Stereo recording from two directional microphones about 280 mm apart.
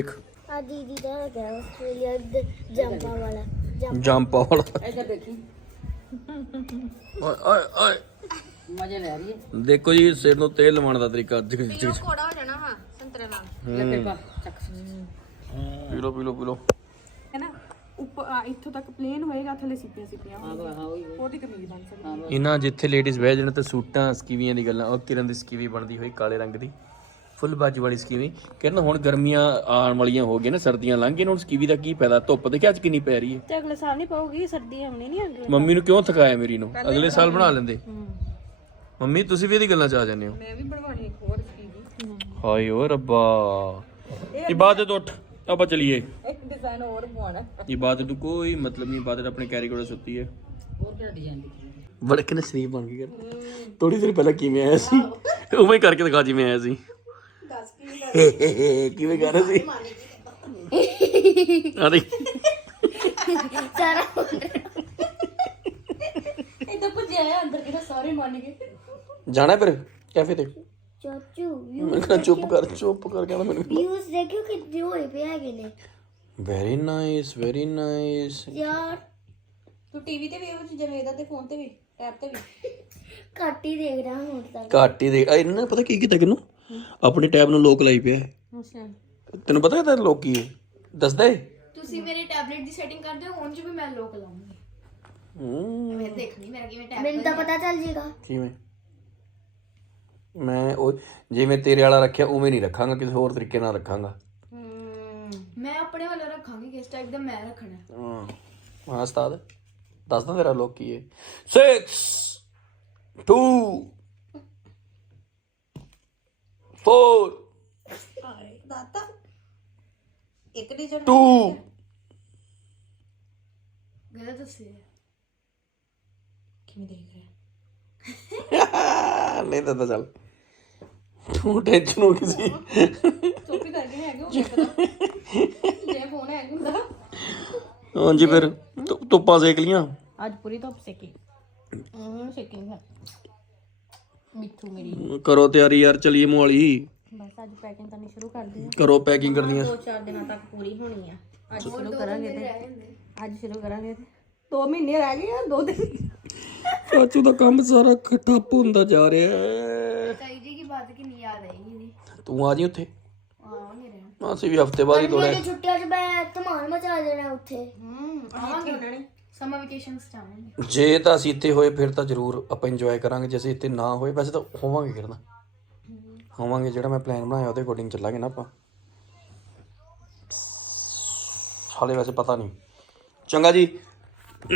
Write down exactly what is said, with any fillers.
ਆ ਦੀਦੀ ਦਾ ਹੈਗਾ ਆਸਟ੍ਰੇਲੀਆ ਦੇ ਜੰਪਾ ਵਾਲਾ ਜੰਪਾ ਵਾਲਾ ਇੱਧਰ ਦੇਖੀ ਓਏ ਓਏ ਓਏ ਮਜ਼ੇ ਲੈ ਰਹੀ ਹੈ। ਦੇਖੋ ਜੀ ਸਿਰ ਨੂੰ ਤੇਲ ਲਵਾਉਣ ਦਾ ਤਰੀਕਾ ਪੀਲੋ ਕੋੜਾ ਹੋ ਜਾਣਾ ਵਾ ਸੰਤਰੇ ਨਾਲ ਲੈ ਪੇਪਾ ਚੱਕ ਪੀਲੋ ਪੀਲੋ ਪੀਲੋ ਹੈ ਨਾ ਉੱਪਰ ਇੱਥੋਂ ਤੱਕ ਪਲੇਨ ਹੋਏਗਾ ਥੱਲੇ ਸਿੱਪੀਆਂ ਸਿੱਪੀਆਂ ਹਾਂ ਹਾਂ ਉਹਦੀ ਕਮੀਜ਼ ਬਣ ਸਕਦੀ ਇਹਨਾਂ ਜਿੱਥੇ ਲੇਡੀਜ਼ ਬਹਿ ਜਾਣ ਤੇ ਸੂਟਾਂ ਸਕੀਵੀਆਂ ਦੀ ਗੱਲਾਂ ਉਹ ਕਿਰਨ ਦੀ ਸਕੀਵੀ ਬਣਦੀ ਹੋਈ ਕਾਲੇ ਰੰਗ ਦੀ ਫੁੱਲ ਬਾਜੂ ਵਾਲੀ ਸਕੀਵੀ ਕਿਰਨ ਹੁਣ ਗਰਮੀਆਂ ਆਉਣ ਵਾਲੀਆਂ ਹੋ ਗਈਆਂ ਨਾ ਸਰਦੀਆਂ ਲੰਘ ਗਈਆਂ ਹੁਣ ਸਕੀਵੀ ਦਾ ਕੀ ਫਾਇਦਾ ਧੁੱਪ ਦੇਖਿਆ ਅੱਜ ਕਿੰਨੀ ਪੈ ਰਹੀ ਹੈ ਤੇ ਅਗਲੇ ਸਾਲ ਨਹੀਂ ਪਾਉਗੀ ਸਰਦੀ ਆਉਣੀ ਨਹੀਂ ਅੱਗੇ ਮੰਮੀ ਨੂੰ ਕਿਉਂ ਥਕਾਇਆ ਮੇਰੀ ਨੂੰ ਅਗਲੇ ਸਾਲ ਬਣਾ ਲੈਂਦੇ ਮੰਮੀ ਤੁਸੀਂ ਵੀ ਇਹਦੀ ਗੱਲਾਂ ਚ ਆ ਜਾਂਦੇ ਹੋ ਮੈਂ ਵੀ ਬਣਵਾਣੀ ਇੱਕ ਹੋਰ ਸਕੀਵੀ ਹਾਏ ਓ ਰੱਬਾ ਇਬਾਦਤ ਉੱਠ ਆਪਾਂ ਚਲੀਏ ਇੱਕ ਡਿਜ਼ਾਈਨ ਹੋਰ ਪਵਾਉਣਾ ਇਬਾਦਤ ਨੂੰ ਕੋਈ ਮਤਲਬ ਨਹੀਂ ਇਬਾਦਤ ਆਪਣੇ ਕੈਰੀ ਕੋਲ ਸੁੱਤੀ ਹੈ ਹੋਰ ਕਿਹੜਾ ਡਿਜ਼ਾਈਨ ਬੜਾ ਕਿੰਨਾ ਸ਼ਰੀਫ ਬਣ ਗਈ ਕਰ ਥੋੜੀ ਦੇਰ ਪਹਿਲਾਂ ਕਿਵੇਂ ਆਇਆ ਸੀ ਉਵੇਂ ਕਰਕੇ ਦਿਖਾ ਜਿਵੇਂ ਆਇਆ ਸੀ ਦੱਸ ਕਿਵੇਂ ਕਰ ਰਿਹਾ ਸੀ ਆ ਦੇਖ ਸਾਰਾ ਇਹਦਾ ਭੱਜਿਆ ਅੰਦਰ ਕਿਹੜਾ ਸਾਰੇ ਮੰਨ ਗਏ ਜਾਣਾ ਫਿਰ ਕੈਫੇ ਤੇ ਚਾਚੂ ਮੈਂ ਕਿਹਾ ਚੁੱਪ ਕਰ ਚੁੱਪ ਕਰ ਕਹਿਣਾ ਮੈਨੂੰ ਵਿਊਜ਼ ਦੇਖਿਓ ਕਿੰਨੇ ਹੋਏ ਪਏ ਹੈਗੇ ਨੇ ਵੈਰੀ ਨਾਈਸ ਵੈਰੀ ਨਾਈਸ ਯਾਰ ਤੂੰ ਟੀਵੀ ਤੇ ਵੀ ਉਹ ਚੀਜ਼ਾਂ ਵੇਖਦਾ ਤੇ ਫੋਨ ਤੇ ਵੀ ਟੈਬ ਤੇ ਵੀ ਘੱਟ ਹੀ ਦੇਖ ਰਹਾ ਹੁਣ ਤੱਕ ਘੱਟ ਹੀ ਦੇਖ ਇਹਨਾਂ ਨੇ ਪਤਾ ਕੀ ਕੀਤਾ ਕਿਨੂੰ ਆਪਣੇ ਟੈਬ ਨੂੰ ਲੋਕ ਲਾਈ ਪਿਆ ਅੱਛਾ ਤੈਨੂੰ ਪਤਾ ਇਹਦਾ ਲੋਕ ਕੀ ਹੈ ਦੱਸਦਾ ਏ ਤੁਸੀਂ ਮੇਰੇ ਟੈਬਲੇਟ ਦੀ ਸੈਟਿੰਗ ਕਰਦੇ ਹੋ ਹੁਣ ਚ ਵੀ ਮੈਂ ਲੋਕ ਲਾਉਂਗੀ ਹੂੰ ਮੈਂ ਦੇਖਣੀ ਮੇਰਾ ਕਿਵੇਂ ਟੈਬ ਮੈਨੂੰ ਤਾਂ ਪਤਾ ਚੱਲ ਜੇਗਾ ਕਿਵੇਂ ਮੈਂ ਉਹ ਜਿਵੇਂ ਤੇਰੇ ਵਾਲਾ ਰੱਖਿਆ ਉਵੇਂ ਨਹੀਂ ਰੱਖਾਂਗਾ ਕਿਸੇ ਹੋਰ ਤਰੀਕੇ ਨਾਲ ਰੱਖਾਂਗਾ ਮੈਂ ਆਪਣੇ ਵਾਲਾ ਰੱਖਾਂਗੀ ਕਿਸ ਟਾਈਪ ਦਾ ਮੈਂ ਰੱਖਣਾ ਹਾਂ ਹਾਂ ਉਸਤਾਦ ਦੱਸਦਾ ਤੇਰਾ ਲੋਕ ਕੀ ਹੈ six two four ਦਾਤਾ ਇੱਕ ਡਿਜਿਟ two ਗਲਤ ਦੱਸਿਆ ਕਿਵੇਂ ਦੇਖ ਰਿਹਾ ਨਹੀਂ ਤਾਂ ਚੱਲ ਤੂੰ ਟੈਨਸ਼ਨ ਹੋ ਕਿਸੇ ਚੁੱਪ ਕਰਕੇ ਹੈਗੇ ਉਹ ਪਤਾ ਜੇ ਫੋਨ ਹੈ ਹੁੰਦਾ ਹਾਂਜੀ ਫਿਰ ਧੁੱਪਾਂ ਸੇਕ ਲੀਆਂ ਅੱਜ ਪੂਰੀ ਧੁੱਪ ਸੇਕੀ ਹਾਂ ਸੇਕਿੰਗ ਹੈ ਮਿੱਠੂ ਮੇਰੀ ਕਰੋ ਤਿਆਰੀ ਯਾਰ ਚਲੀਏ ਮੋਹਾਲੀ ਬਸ ਅੱਜ ਪੈਕਿੰਗ ਕਰਨੀ ਸ਼ੁਰੂ ਕਰਦੇ ਹਾਂ ਕਰੋ ਪੈਕਿੰਗ ਕਰਨੀ ਆ ਦੋ ਚਾਰ ਦਿਨਾਂ ਤੱਕ ਪੂਰੀ ਹੋਣੀ ਆ ਅੱਜ ਸ਼ੁਰੂ ਕਰਾਂਗੇ ਤੇ ਅੱਜ ਸ਼ੁਰੂ ਕਰਾਂਗੇ ਤੇ ਦੋ ਮਹੀਨੇ ਰਹਿ ਗਏ ਆ ਦੋ ਦਿਨ ਚਾਚੂ ਦਾ ਕੰਮ ਸਾਰਾ ਠੱਪ ਹੁੰਦਾ ਜਾ ਰਿਹਾ ਹੈ ਤਾਈ ਜੀ ਕੀ ਬਾਤ ਕਿੰਨੀ ਯਾਦ ਆਈ ਜੀ ਤੂੰ ਆ ਜੀ ਉੱਥੇ ਹਾਂ ਮੇਰੇ ਅਸੀਂ ਵੀ ਹਫਤੇ ਬਾਅਦ ਹੀ ਤੋੜੇ ਛੁੱਟੀਆਂ ਚ ਮੈਂ ਧਮਾਲ ਮਚਾ ਦੇਣਾ ਉੱਥੇ ਹੂੰ ਆਵਾਂਗੇ ਉਹਨਾਂ ਨੇ ਸਮਰ ਵੈਕੇਸ਼ਨਸ ਚਾਹਾਂਗੇ ਜੇ ਤਾਂ ਅਸੀਂ ਇੱਥੇ ਹੋਏ ਫਿਰ ਤਾਂ ਜ਼ਰੂਰ ਆਪਾਂ ਇੰਜੋਏ ਕਰਾਂਗੇ ਜੇ ਅਸੀਂ ਇੱਥੇ ਨਾ ਹੋਏ ਵੈਸੇ ਤਾਂ ਹੋਵਾਂਗੇ ਕਰਨਾ ਹੋਵਾਂਗੇ ਜਿਹੜਾ ਮੈਂ ਪਲਾਨ ਬਣਾਇਆ ਉਹਦੇ ਅਕੋਰਡਿੰਗ ਚੱਲਾਂਗੇ ਨਾ ਆਪਾਂ ਹਾਲੇ ਵੈਸੇ ਪਤਾ ਨਹੀਂ ਚੰਗਾ ਜੀ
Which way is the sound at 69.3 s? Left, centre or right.
Centre.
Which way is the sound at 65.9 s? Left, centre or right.
Left.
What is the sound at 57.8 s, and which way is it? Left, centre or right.
A man's voice, centre.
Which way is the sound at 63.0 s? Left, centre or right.
Left.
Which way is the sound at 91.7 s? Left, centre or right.
Left.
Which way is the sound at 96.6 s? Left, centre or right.
Left.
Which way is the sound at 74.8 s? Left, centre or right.
Left.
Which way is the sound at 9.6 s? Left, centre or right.
Centre.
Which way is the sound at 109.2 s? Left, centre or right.
Centre.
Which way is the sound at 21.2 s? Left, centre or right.
Left.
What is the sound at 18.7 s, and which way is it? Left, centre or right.
A woman's voice, centre.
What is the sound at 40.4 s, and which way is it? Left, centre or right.
A man's voice, left.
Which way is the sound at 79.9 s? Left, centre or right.
Left.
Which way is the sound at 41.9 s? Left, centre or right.
Centre.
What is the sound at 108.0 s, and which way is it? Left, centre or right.
Speech, centre.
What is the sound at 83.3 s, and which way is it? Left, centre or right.
Speech, centre.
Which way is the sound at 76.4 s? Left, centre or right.
Centre.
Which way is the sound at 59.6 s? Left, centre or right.
Left.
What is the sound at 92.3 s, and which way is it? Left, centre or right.
A woman's voice, left.